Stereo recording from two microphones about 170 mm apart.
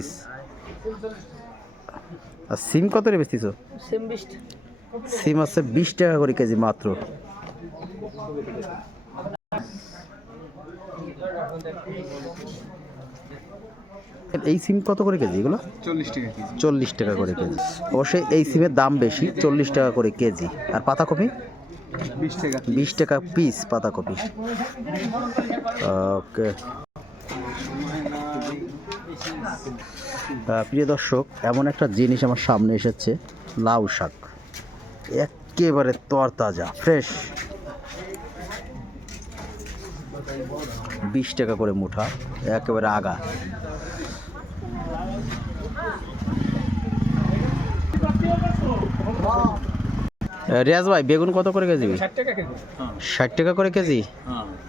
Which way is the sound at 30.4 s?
10° right (ahead or behind).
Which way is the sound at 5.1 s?
5° right (ahead or behind).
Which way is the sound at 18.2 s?
10° right (ahead or behind).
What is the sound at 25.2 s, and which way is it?
Speech, 15° right (ahead or behind).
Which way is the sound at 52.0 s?
30° right (ahead or behind).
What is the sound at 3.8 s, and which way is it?
Speech, 30° right (ahead or behind).